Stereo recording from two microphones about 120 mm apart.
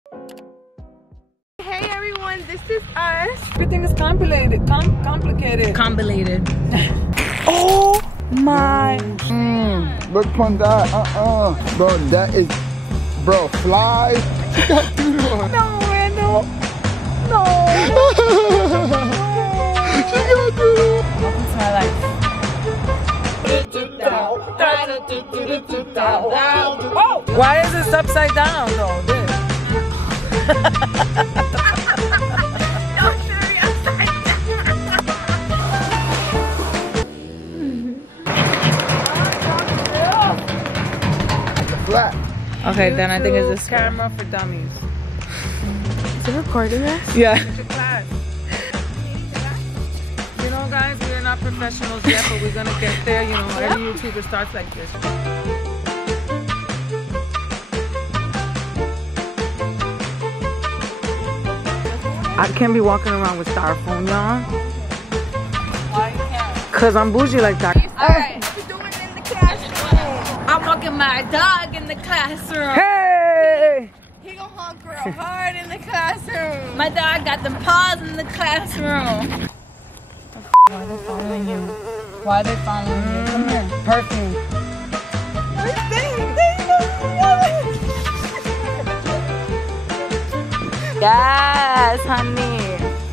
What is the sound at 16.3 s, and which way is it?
Music, centre (ahead or behind).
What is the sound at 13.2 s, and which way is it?
Speech, 30° right (ahead or behind).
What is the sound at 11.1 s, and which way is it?
Speech, 25° right (ahead or behind).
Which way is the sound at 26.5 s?
15° right (ahead or behind).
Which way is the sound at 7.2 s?
Centre (ahead or behind).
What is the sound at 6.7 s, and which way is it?
Speech, 15° right (ahead or behind).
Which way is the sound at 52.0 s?
10° right (ahead or behind).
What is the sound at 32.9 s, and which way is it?
Music, 25° right (ahead or behind).